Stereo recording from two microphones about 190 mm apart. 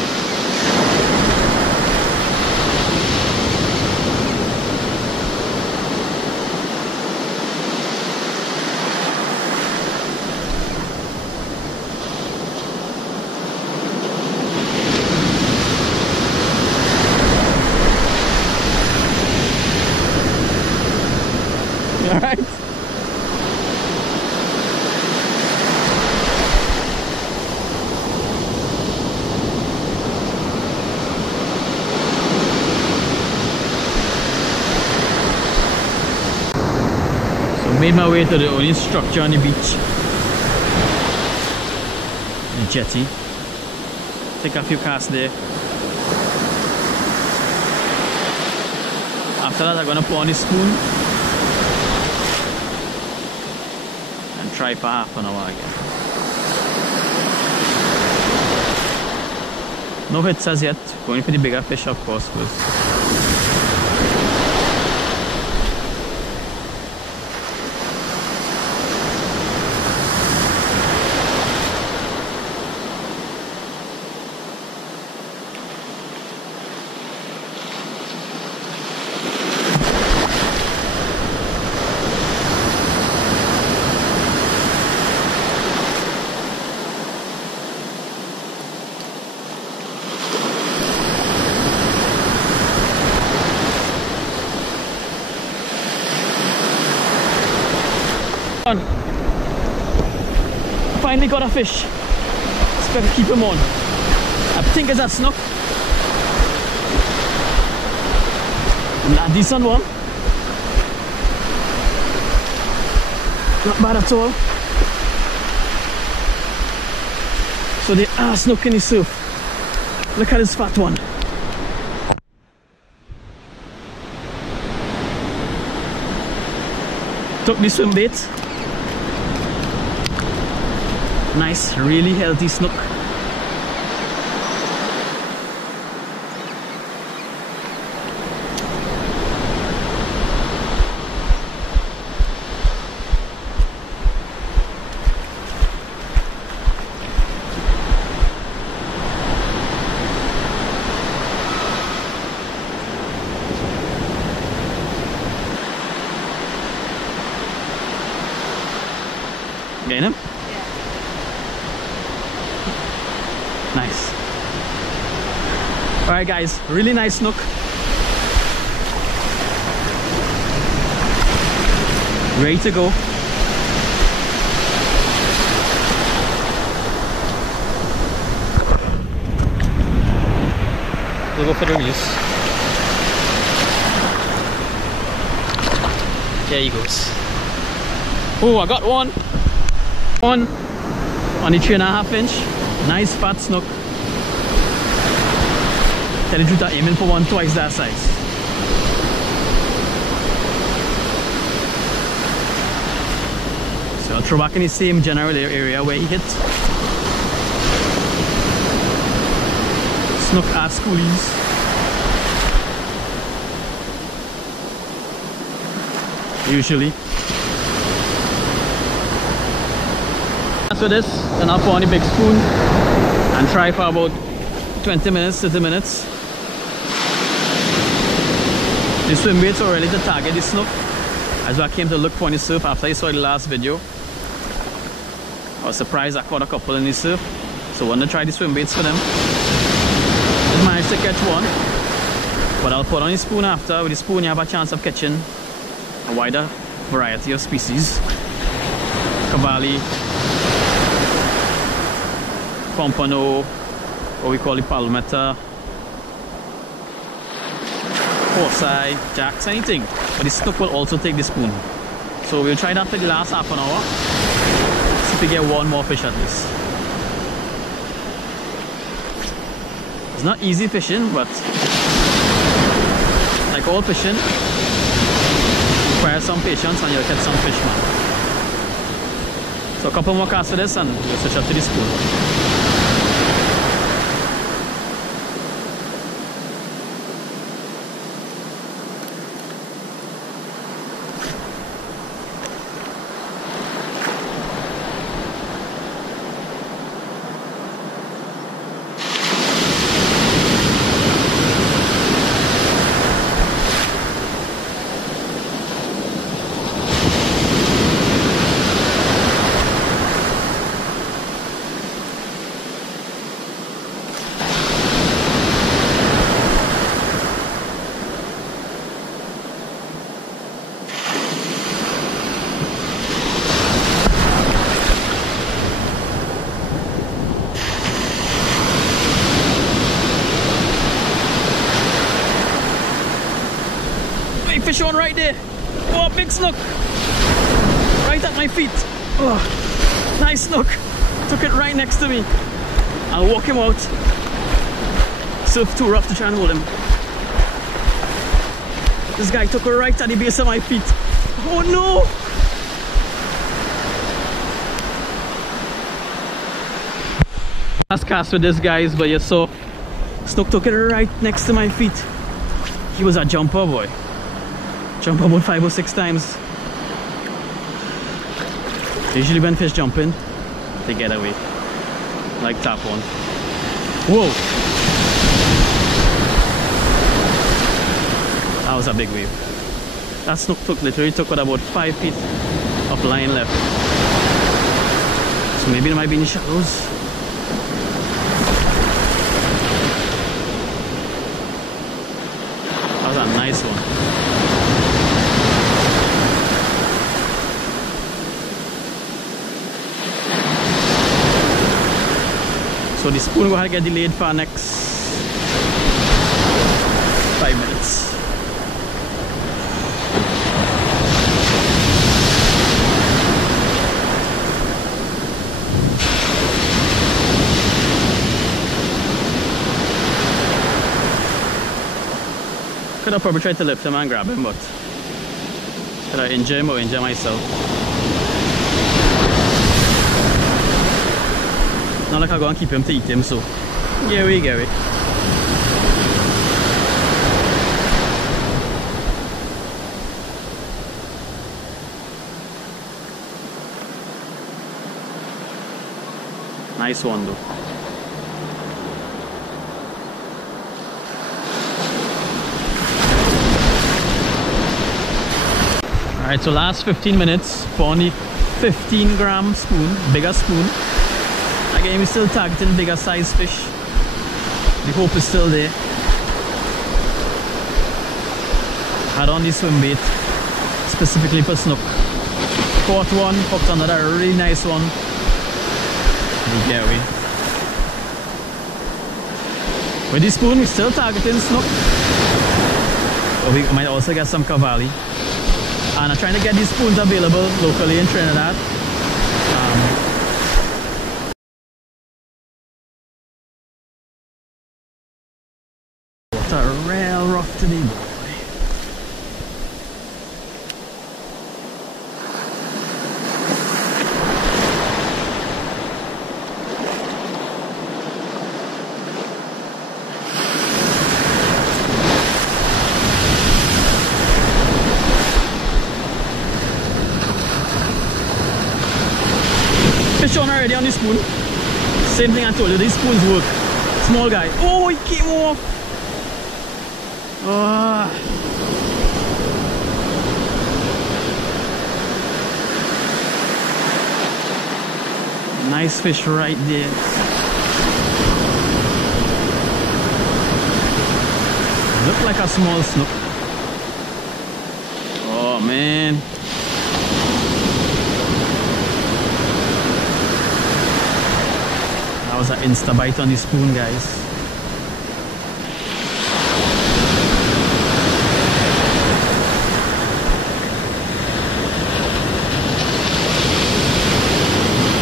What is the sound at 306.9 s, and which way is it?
Waves, centre (ahead or behind).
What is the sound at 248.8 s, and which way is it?
Waves, 10° left (ahead or behind).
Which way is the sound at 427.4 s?
Centre (ahead or behind).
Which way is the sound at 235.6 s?
45° right (ahead or behind).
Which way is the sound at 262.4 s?
45° right (ahead or behind).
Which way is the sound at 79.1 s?
Centre (ahead or behind).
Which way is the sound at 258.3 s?
30° right (ahead or behind).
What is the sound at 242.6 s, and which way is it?
Speech, 45° right (ahead or behind).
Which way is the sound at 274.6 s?
Centre (ahead or behind).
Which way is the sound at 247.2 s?
10° right (ahead or behind).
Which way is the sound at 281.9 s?
Centre (ahead or behind).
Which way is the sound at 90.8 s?
25° right (ahead or behind).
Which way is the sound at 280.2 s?
40° right (ahead or behind).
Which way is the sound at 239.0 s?
Centre (ahead or behind).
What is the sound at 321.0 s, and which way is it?
Waves, 5° right (ahead or behind).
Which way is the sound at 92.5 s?
50° right (ahead or behind).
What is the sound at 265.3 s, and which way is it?
Speech, 45° right (ahead or behind).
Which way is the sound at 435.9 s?
60° right (ahead or behind).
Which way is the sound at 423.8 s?
45° right (ahead or behind).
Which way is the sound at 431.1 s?
50° right (ahead or behind).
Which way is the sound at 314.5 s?
Centre (ahead or behind).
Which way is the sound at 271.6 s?
Centre (ahead or behind).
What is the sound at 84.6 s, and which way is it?
Waves, 45° right (ahead or behind).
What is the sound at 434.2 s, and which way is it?
Speech, 55° right (ahead or behind).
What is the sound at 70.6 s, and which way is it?
Waves, 50° right (ahead or behind).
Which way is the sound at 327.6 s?
Centre (ahead or behind).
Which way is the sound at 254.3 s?
45° right (ahead or behind).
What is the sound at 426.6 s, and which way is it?
Speech, 45° right (ahead or behind).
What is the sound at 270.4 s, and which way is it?
Speech, 10° right (ahead or behind).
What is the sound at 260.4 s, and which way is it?
Speech, 45° right (ahead or behind).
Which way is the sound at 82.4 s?
25° right (ahead or behind).